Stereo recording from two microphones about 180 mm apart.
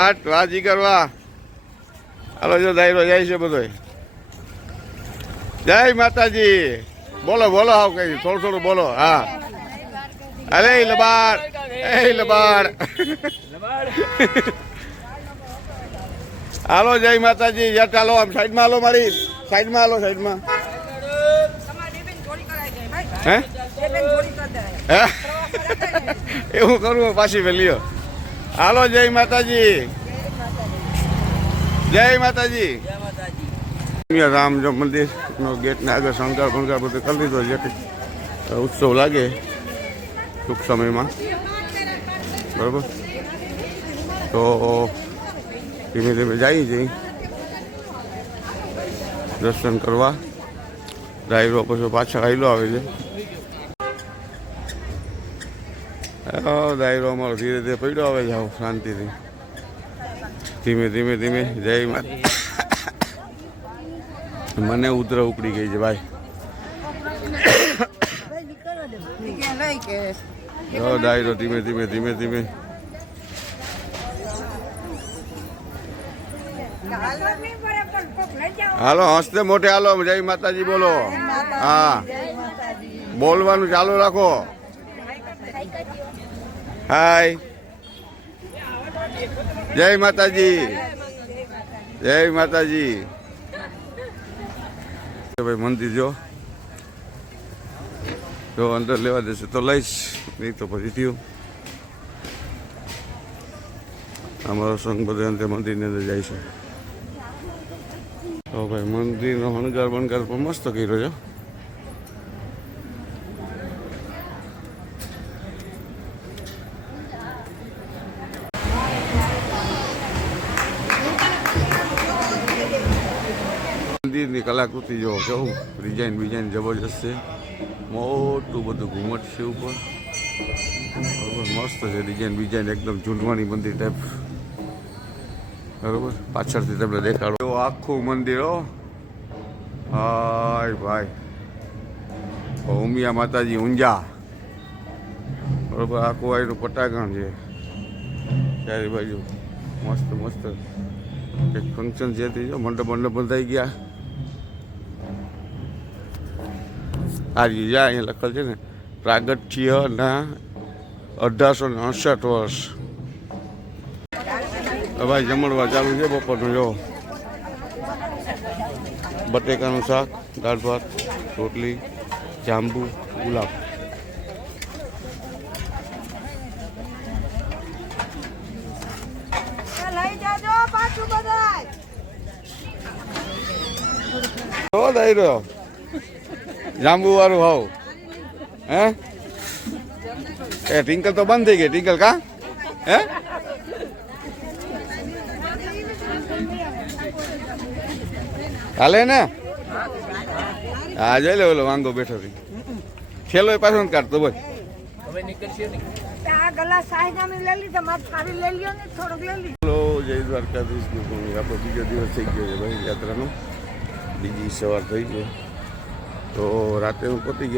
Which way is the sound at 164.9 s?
5° left (ahead or behind).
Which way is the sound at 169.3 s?
5° left (ahead or behind).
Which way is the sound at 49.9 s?
20° right (ahead or behind).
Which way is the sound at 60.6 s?
Centre (ahead or behind).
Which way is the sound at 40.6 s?
10° right (ahead or behind).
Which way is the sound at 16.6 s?
5° left (ahead or behind).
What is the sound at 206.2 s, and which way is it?
Speech, 50° right (ahead or behind).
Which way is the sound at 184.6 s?
5° right (ahead or behind).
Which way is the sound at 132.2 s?
10° right (ahead or behind).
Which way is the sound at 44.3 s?
15° right (ahead or behind).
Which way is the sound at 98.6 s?
Centre (ahead or behind).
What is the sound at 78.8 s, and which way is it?
A man's voice, 5° left (ahead or behind).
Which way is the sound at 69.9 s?
25° left (ahead or behind).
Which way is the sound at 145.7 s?
Centre (ahead or behind).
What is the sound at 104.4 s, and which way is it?
Speech, 5° right (ahead or behind).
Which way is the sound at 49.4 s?
10° right (ahead or behind).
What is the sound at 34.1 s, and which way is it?
Speech, centre (ahead or behind).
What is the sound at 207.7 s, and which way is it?
Speech, 25° right (ahead or behind).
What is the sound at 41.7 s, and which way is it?
Vehicle, 60° left (ahead or behind).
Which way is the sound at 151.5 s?
10° right (ahead or behind).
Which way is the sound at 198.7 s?
Centre (ahead or behind).